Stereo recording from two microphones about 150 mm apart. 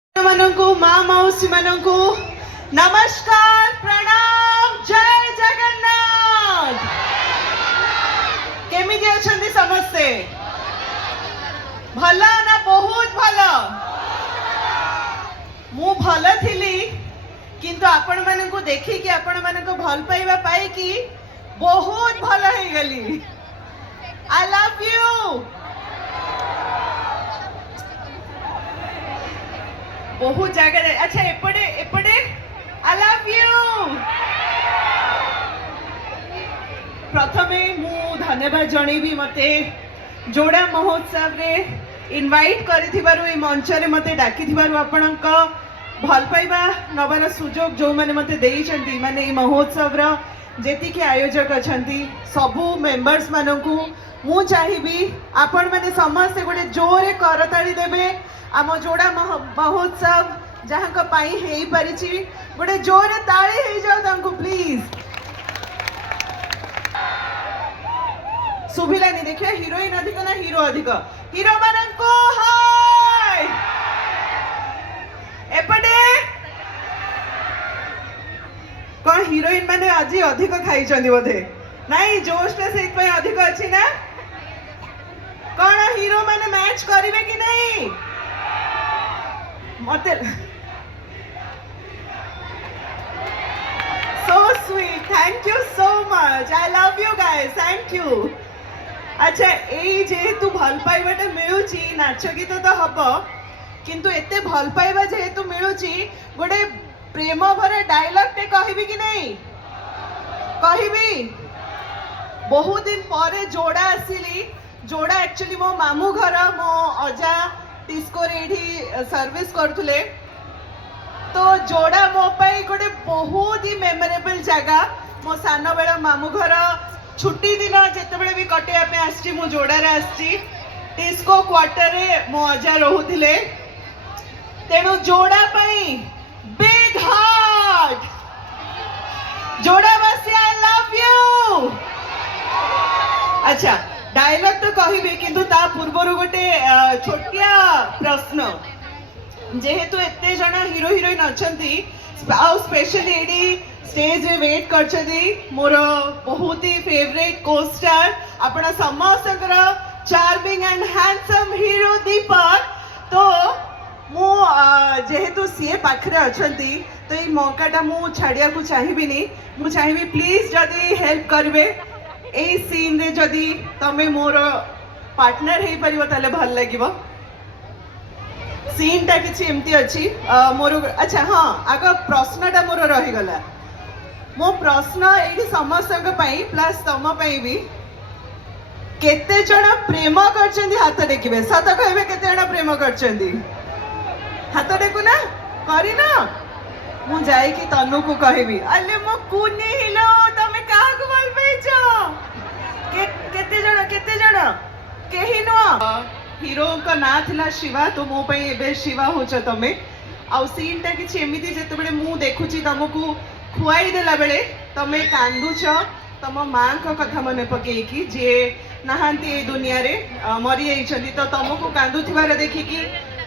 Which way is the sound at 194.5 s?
20° right (ahead or behind).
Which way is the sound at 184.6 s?
25° right (ahead or behind).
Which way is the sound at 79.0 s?
25° right (ahead or behind).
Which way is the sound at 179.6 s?
25° right (ahead or behind).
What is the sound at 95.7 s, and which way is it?
A woman's voice, 25° right (ahead or behind).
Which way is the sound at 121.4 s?
25° right (ahead or behind).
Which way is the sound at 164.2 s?
20° right (ahead or behind).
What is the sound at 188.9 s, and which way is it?
A woman's voice, 25° right (ahead or behind).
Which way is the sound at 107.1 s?
25° right (ahead or behind).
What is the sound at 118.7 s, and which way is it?
Speech, 30° right (ahead or behind).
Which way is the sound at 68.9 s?
25° right (ahead or behind).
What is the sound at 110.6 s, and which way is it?
A woman's voice, 25° right (ahead or behind).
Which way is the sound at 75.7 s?
25° right (ahead or behind).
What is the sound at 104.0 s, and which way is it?
A woman's voice, 25° right (ahead or behind).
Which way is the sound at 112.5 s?
25° right (ahead or behind).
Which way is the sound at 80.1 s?
25° right (ahead or behind).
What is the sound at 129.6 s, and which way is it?
A man's voice, 15° right (ahead or behind).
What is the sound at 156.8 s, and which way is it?
A woman's voice, 20° right (ahead or behind).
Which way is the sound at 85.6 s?
25° right (ahead or behind).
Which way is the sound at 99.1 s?
30° right (ahead or behind).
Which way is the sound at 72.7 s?
20° right (ahead or behind).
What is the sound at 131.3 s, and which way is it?
A man's voice, 15° right (ahead or behind).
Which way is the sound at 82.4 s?
25° right (ahead or behind).